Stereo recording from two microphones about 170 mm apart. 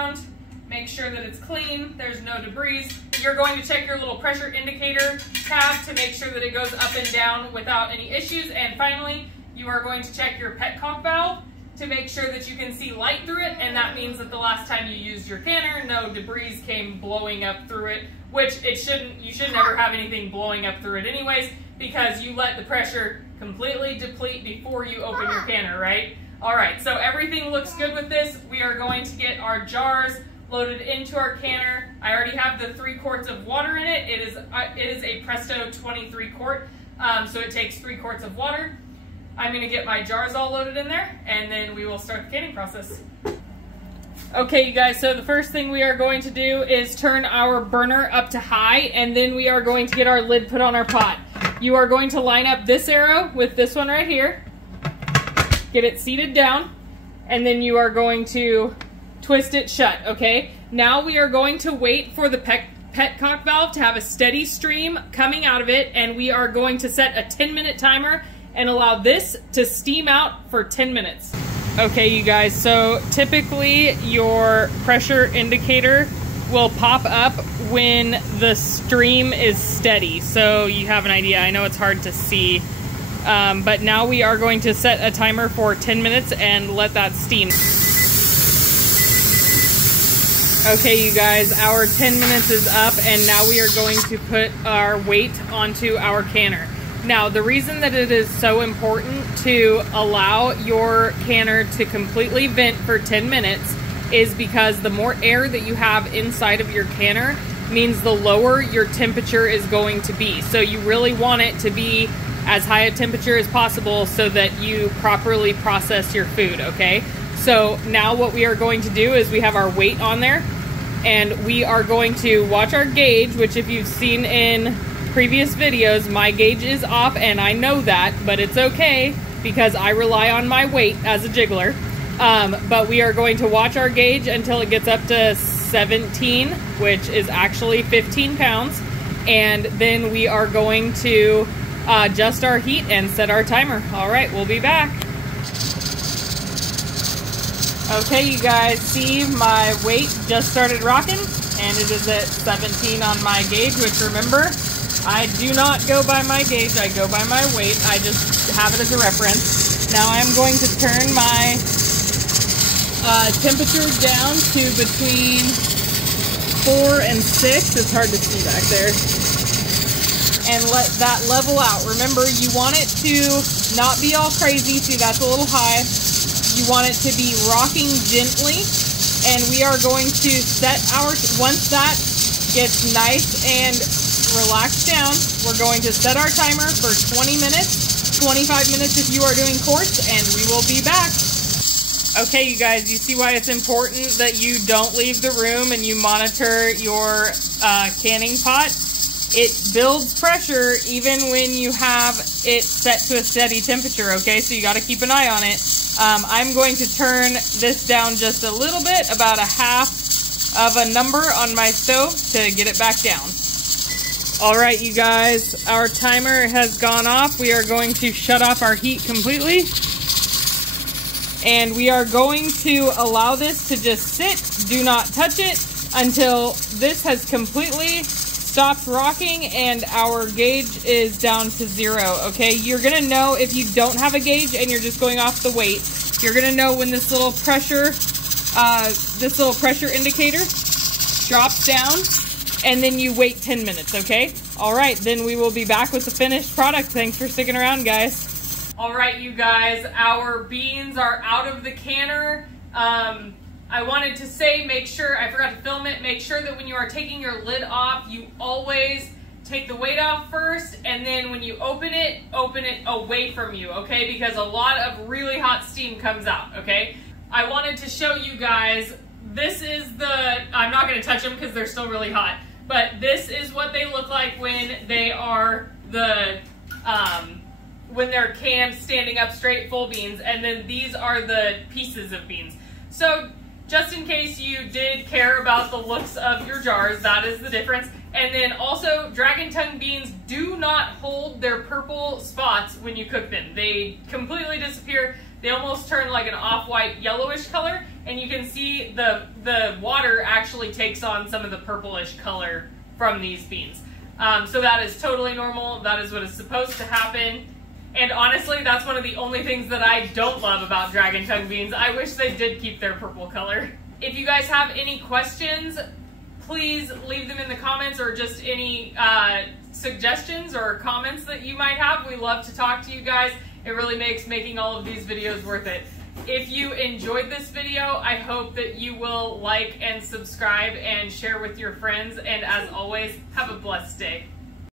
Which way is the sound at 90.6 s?
Centre (ahead or behind).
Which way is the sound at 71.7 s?
10° right (ahead or behind).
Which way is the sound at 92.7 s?
5° left (ahead or behind).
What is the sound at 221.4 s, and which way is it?
Speech, centre (ahead or behind).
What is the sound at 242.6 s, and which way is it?
Speech, centre (ahead or behind).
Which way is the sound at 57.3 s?
15° right (ahead or behind).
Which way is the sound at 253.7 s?
5° left (ahead or behind).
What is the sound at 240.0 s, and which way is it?
Speech, 45° left (ahead or behind).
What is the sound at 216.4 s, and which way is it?
Speech, 10° left (ahead or behind).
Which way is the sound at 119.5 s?
Centre (ahead or behind).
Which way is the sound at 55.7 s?
30° right (ahead or behind).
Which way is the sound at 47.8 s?
45° right (ahead or behind).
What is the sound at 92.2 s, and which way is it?
Speech, 20° left (ahead or behind).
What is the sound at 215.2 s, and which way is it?
Speech, 25° left (ahead or behind).